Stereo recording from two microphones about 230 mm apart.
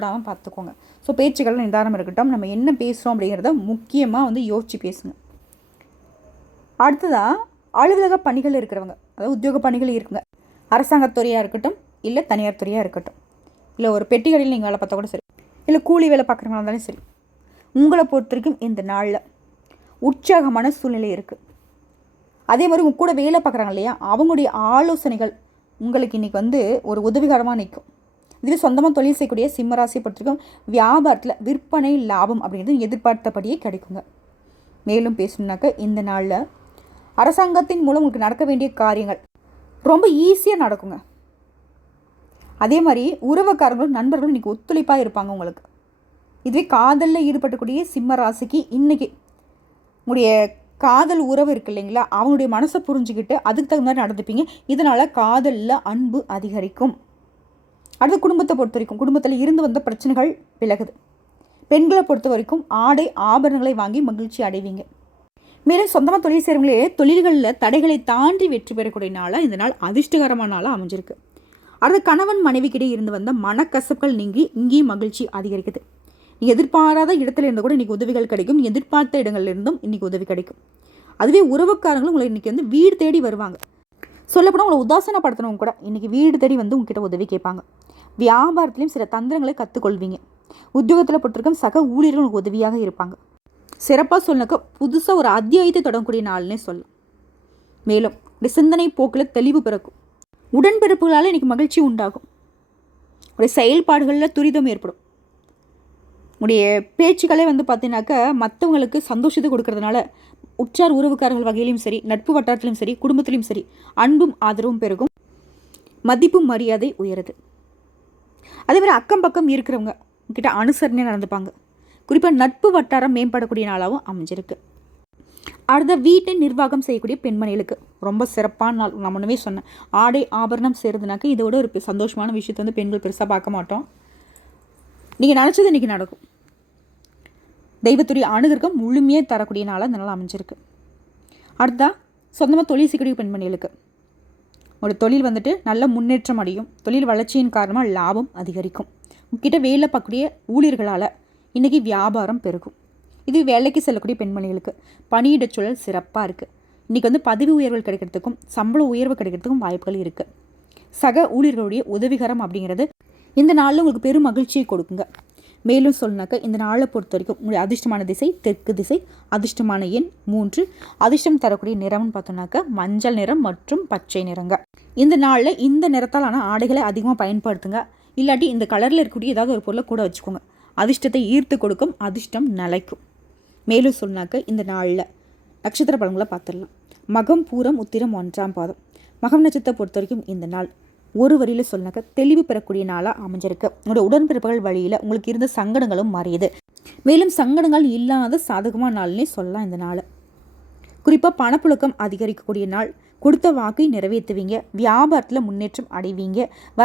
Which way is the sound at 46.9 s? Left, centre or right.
Centre.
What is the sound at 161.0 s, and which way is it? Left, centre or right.
A woman's voice, left.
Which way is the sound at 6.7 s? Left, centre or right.
Centre.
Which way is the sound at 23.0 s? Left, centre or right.
Centre.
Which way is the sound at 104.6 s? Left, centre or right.
Left.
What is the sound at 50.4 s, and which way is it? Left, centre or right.
A woman's voice, centre.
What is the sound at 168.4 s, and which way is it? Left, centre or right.
A woman's voice, left.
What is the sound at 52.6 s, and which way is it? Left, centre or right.
Speech, centre.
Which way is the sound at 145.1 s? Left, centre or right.
Left.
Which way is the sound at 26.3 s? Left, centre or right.
Centre.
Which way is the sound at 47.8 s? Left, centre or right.
Left.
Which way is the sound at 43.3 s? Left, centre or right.
Centre.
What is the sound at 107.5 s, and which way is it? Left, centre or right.
Speech, left.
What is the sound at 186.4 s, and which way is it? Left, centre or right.
Speech, left.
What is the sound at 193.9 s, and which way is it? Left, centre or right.
A woman's voice, left.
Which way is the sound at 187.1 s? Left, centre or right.
Centre.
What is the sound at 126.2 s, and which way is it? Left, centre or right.
A woman's voice, centre.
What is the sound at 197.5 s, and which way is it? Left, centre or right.
A woman's voice, centre.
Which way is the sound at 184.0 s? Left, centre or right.
Left.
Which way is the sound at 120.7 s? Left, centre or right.
Centre.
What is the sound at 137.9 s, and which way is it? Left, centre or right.
Speech, left.